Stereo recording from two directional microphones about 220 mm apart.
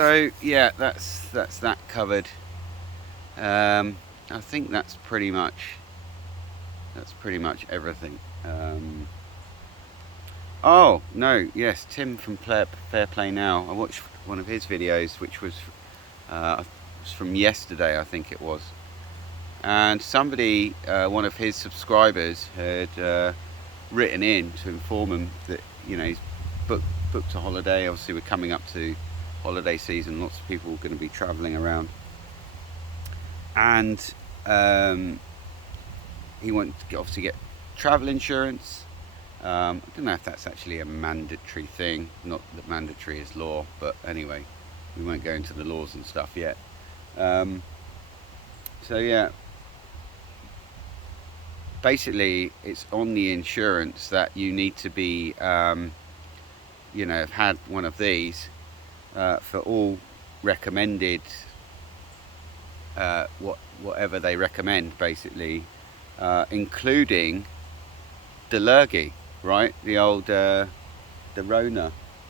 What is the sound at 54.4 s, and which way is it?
Speech, 5° right (ahead or behind).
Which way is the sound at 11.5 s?
10° right (ahead or behind).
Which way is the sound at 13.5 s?
30° right (ahead or behind).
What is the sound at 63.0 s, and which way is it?
Speech, 30° right (ahead or behind).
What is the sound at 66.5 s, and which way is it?
Speech, 10° right (ahead or behind).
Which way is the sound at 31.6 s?
30° right (ahead or behind).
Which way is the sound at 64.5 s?
10° right (ahead or behind).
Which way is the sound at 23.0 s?
30° right (ahead or behind).